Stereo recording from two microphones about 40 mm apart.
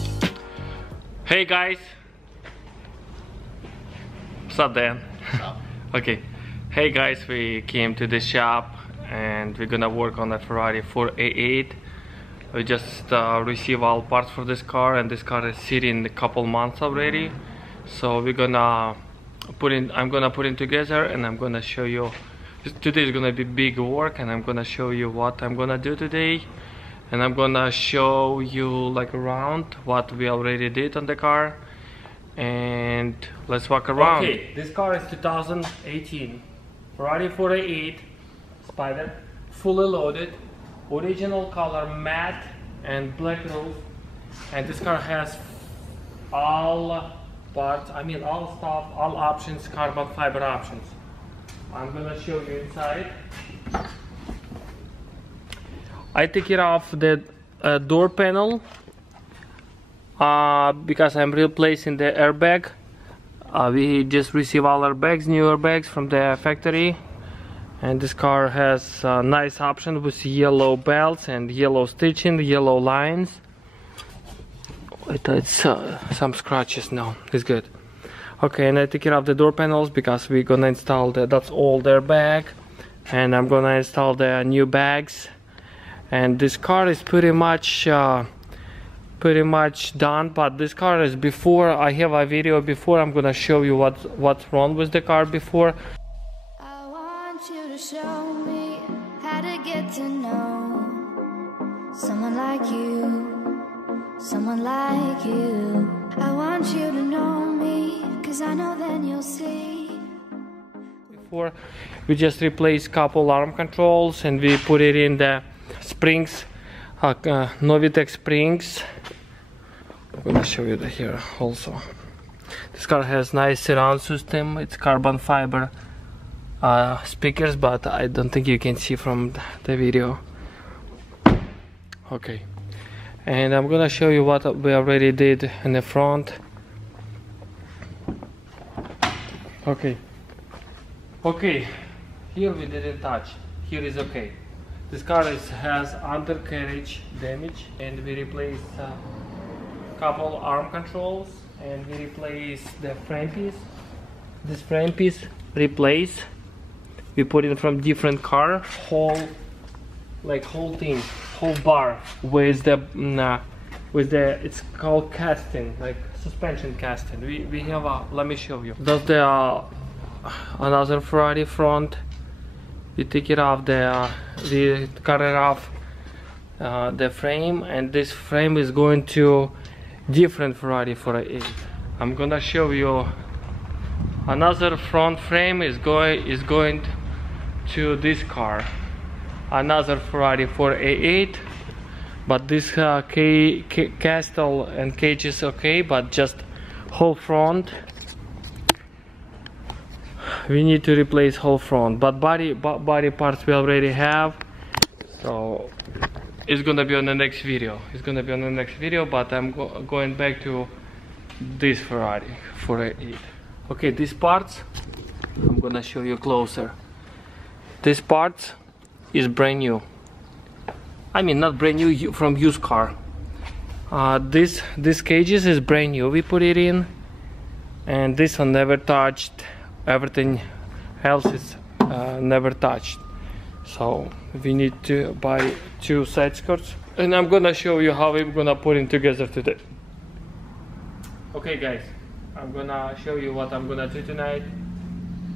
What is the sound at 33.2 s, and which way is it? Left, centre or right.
Speech, left.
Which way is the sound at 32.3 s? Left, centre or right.
Centre.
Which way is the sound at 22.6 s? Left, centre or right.
Centre.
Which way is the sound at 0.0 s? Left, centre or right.
Centre.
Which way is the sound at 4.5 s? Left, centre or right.
Centre.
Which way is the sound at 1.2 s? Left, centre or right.
Centre.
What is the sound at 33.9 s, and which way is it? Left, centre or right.
Speech, centre.